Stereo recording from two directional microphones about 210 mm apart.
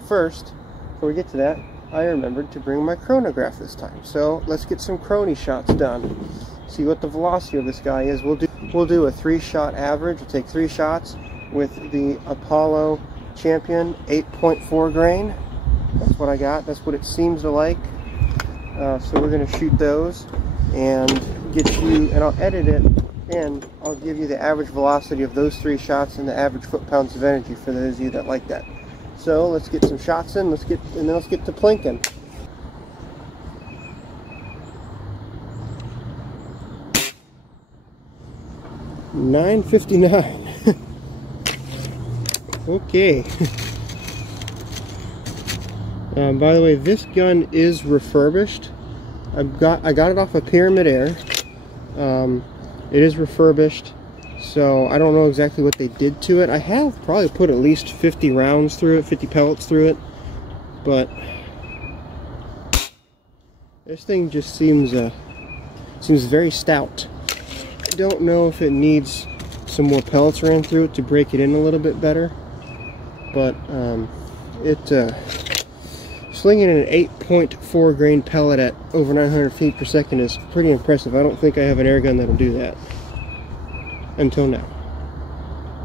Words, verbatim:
First, before we get to that, I remembered to bring my chronograph this time. So let's get some chrony shots done. See what the velocity of this guy is. We'll do we'll do a three shot average. We'll take three shots with the Apollo Champion eight point four grain. That's what I got. That's what it seems to like. Uh, so we're going to shoot those and get you, and I'll edit it in. I'll give you the average velocity of those three shots and the average foot-pounds of energy for those of you that like that. So let's get some shots in. Let's get and then let's get to plinking. nine fifty-nine. Okay. Um, by the way, this gun is refurbished. I've got I got it off of Pyramyd Air. Um, it is refurbished, so I don't know exactly what they did to it. I have probably put at least fifty rounds through it, fifty pellets through it, but this thing just seems uh, seems very stout. I don't know if it needs some more pellets ran through it to break it in a little bit better, but um, it. Uh, Slinging an eight point four grain pellet at over nine hundred feet per second is pretty impressive. I don't think I have an air gun that'll do that until now.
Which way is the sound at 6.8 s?
Centre (ahead or behind).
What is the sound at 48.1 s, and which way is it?
Speech, 20° left (ahead or behind).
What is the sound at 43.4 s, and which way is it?
Vehicle, 50° left (ahead or behind).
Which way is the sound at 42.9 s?
30° left (ahead or behind).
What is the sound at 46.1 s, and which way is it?
Speech, 30° left (ahead or behind).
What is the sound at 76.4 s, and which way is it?
Speech, 20° left (ahead or behind).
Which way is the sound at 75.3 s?
30° left (ahead or behind).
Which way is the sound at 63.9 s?
25° left (ahead or behind).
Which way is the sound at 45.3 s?
50° left (ahead or behind).